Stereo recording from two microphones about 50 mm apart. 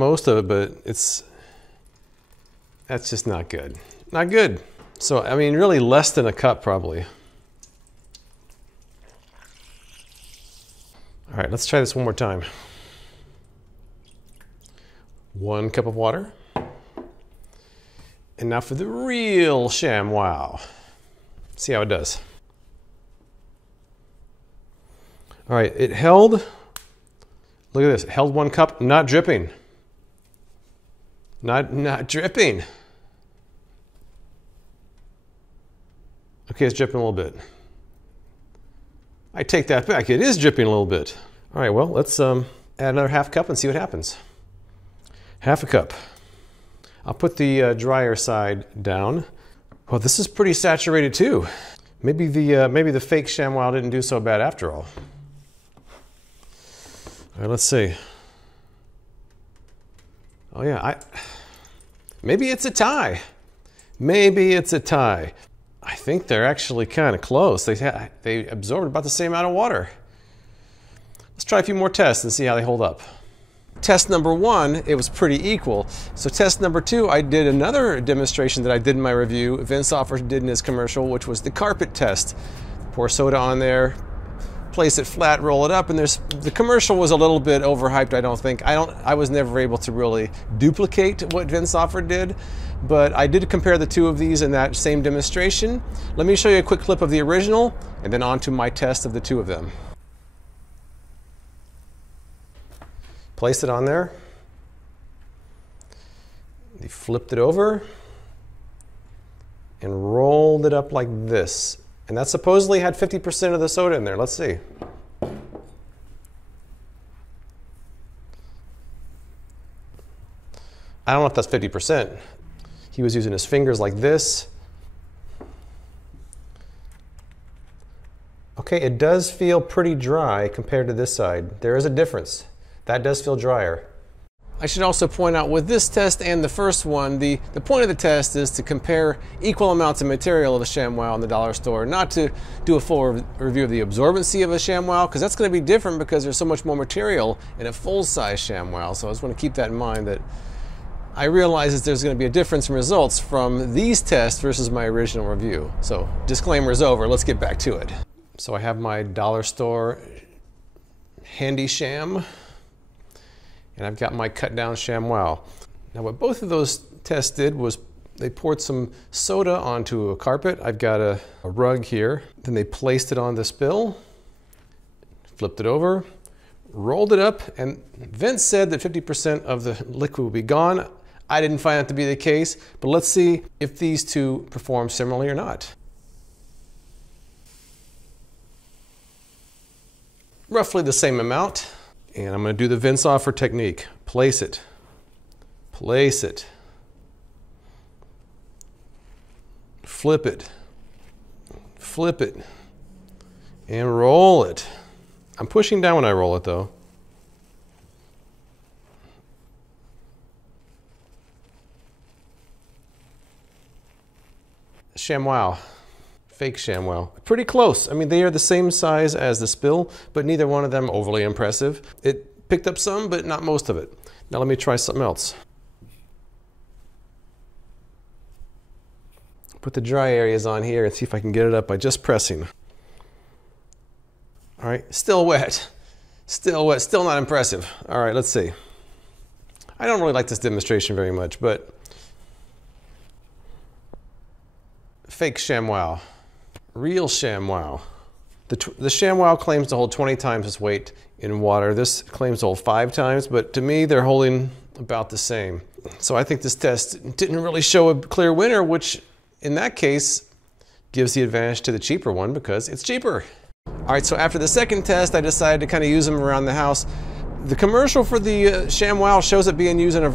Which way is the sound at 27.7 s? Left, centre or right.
Centre.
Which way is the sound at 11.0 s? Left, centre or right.
Centre.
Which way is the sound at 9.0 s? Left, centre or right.
Centre.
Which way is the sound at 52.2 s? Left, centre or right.
Centre.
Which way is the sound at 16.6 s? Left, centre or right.
Centre.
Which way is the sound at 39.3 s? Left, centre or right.
Centre.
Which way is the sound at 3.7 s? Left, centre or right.
Centre.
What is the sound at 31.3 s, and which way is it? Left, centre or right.
Speech, centre.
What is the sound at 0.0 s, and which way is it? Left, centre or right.
Speech, centre.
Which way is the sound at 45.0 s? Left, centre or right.
Centre.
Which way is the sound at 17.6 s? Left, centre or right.
Centre.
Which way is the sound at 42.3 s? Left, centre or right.
Centre.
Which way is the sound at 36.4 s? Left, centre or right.
Centre.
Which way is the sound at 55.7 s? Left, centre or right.
Centre.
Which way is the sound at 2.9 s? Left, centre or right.
Centre.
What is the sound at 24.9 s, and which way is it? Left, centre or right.
Speech, centre.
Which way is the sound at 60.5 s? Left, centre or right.
Centre.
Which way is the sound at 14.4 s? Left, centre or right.
Centre.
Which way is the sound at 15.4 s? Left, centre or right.
Centre.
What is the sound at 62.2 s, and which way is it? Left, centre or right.
Speech, centre.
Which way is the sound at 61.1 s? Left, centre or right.
Centre.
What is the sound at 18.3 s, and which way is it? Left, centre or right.
Speech, centre.